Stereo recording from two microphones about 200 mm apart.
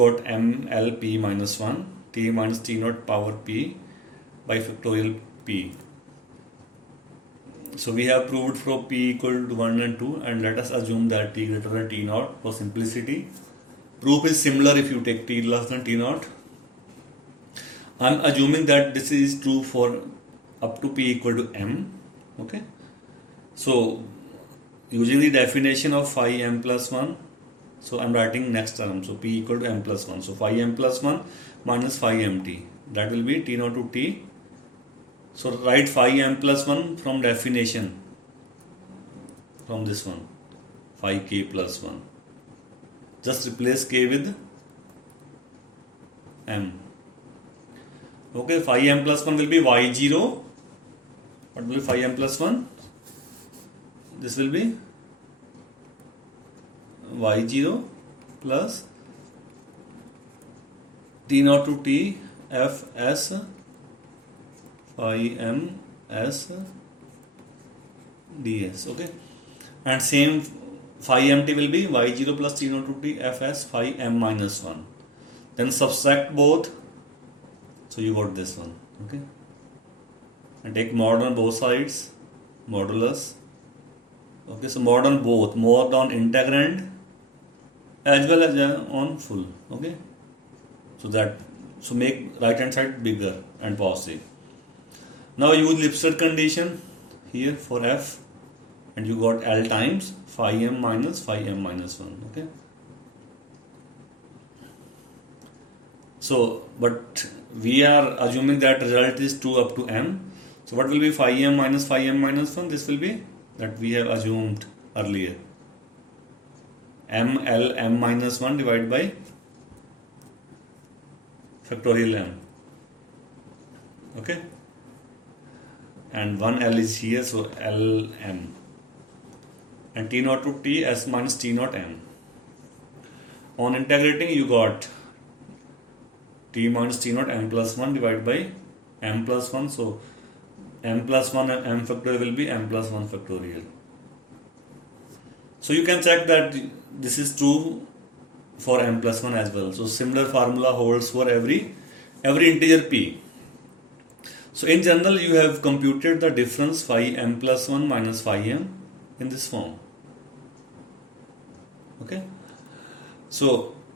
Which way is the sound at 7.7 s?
40° right (ahead or behind).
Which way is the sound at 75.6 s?
35° right (ahead or behind).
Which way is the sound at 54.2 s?
35° right (ahead or behind).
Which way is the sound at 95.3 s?
35° right (ahead or behind).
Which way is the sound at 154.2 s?
40° right (ahead or behind).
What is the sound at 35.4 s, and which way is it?
Speech, 35° right (ahead or behind).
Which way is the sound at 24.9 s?
40° right (ahead or behind).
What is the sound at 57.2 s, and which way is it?
A man's voice, 35° right (ahead or behind).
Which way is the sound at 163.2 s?
35° right (ahead or behind).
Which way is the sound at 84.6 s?
40° right (ahead or behind).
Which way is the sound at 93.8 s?
35° right (ahead or behind).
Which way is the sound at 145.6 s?
40° right (ahead or behind).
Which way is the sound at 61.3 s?
35° right (ahead or behind).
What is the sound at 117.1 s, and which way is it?
Speech, 40° right (ahead or behind).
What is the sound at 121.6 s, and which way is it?
Speech, 40° right (ahead or behind).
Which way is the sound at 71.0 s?
35° right (ahead or behind).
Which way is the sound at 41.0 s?
40° right (ahead or behind).